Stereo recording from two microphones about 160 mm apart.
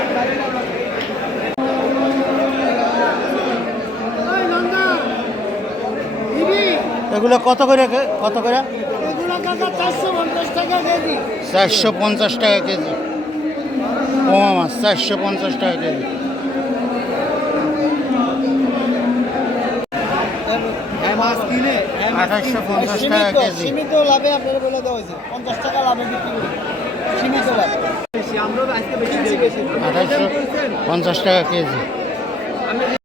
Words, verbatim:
এগুলো কত করে কত করে? চারশো পঞ্চাশ টাকা কেজি। পোয়া মাছ চারশো পঞ্চাশ টাকা কেজি। আঠাশশো পঞ্চাশ টাকা কেজি। সীমিত লাভে আপনারা বলে দেওয়া হয়েছে, পঞ্চাশ টাকা লাভে বিক্রি করি, সীমিত লাভ। আঠাশশো পঞ্চাশ টাকা কেজি।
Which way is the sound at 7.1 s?
Centre (ahead or behind).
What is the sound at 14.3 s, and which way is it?
Speech, 10° right (ahead or behind).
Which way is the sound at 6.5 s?
15° left (ahead or behind).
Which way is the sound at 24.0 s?
55° left (ahead or behind).